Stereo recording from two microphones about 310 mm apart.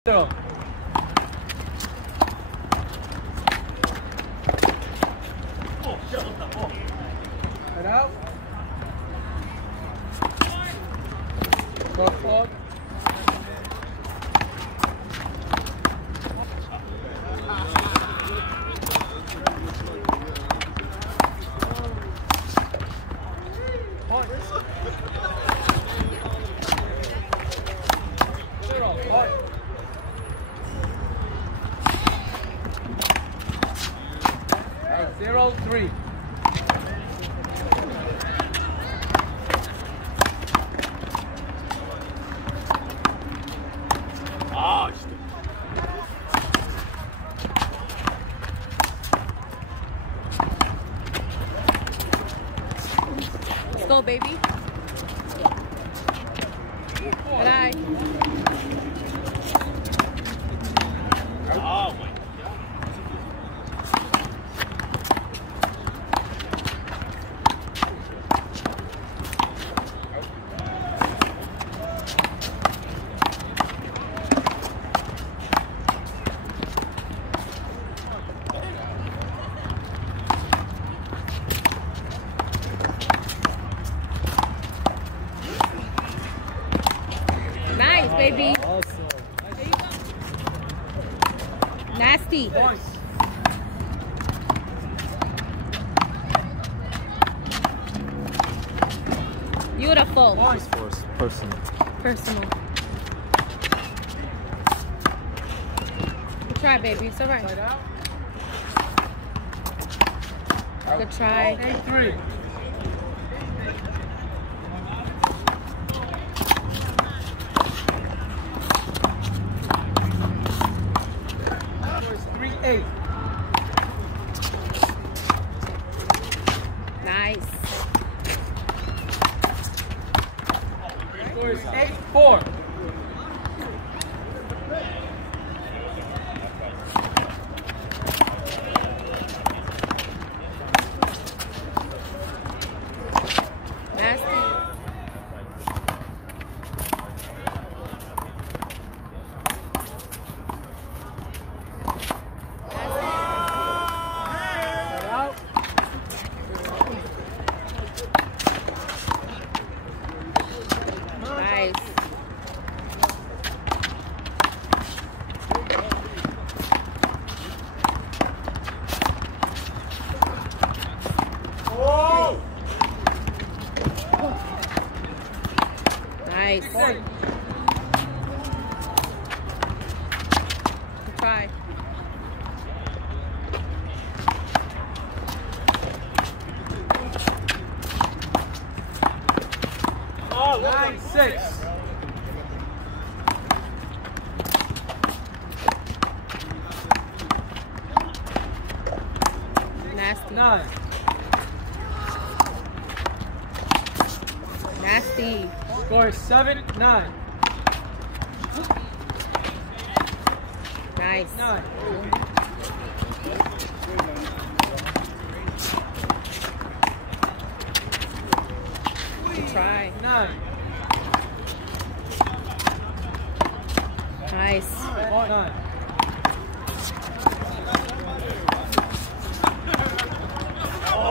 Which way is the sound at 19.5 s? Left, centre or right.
Centre.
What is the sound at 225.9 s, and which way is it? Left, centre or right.
Chop, centre.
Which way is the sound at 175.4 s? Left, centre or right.
Centre.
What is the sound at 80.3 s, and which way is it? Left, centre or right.
Chopping, centre.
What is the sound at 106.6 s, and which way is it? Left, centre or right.
Speech, left.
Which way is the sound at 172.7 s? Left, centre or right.
Centre.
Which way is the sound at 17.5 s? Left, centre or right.
Centre.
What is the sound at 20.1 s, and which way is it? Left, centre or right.
Clip-clop, centre.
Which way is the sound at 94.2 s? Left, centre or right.
Centre.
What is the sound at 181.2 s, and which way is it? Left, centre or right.
Rowboat, left.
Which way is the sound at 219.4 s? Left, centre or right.
Left.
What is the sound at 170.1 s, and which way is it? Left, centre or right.
Clip-clop, centre.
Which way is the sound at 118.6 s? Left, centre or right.
Centre.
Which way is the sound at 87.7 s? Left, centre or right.
Left.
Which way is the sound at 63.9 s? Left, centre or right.
Centre.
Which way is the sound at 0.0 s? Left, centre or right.
Right.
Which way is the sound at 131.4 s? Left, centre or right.
Right.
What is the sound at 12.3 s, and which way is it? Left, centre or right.
Basketball bounce, right.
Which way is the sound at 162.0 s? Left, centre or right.
Centre.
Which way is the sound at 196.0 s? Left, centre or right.
Centre.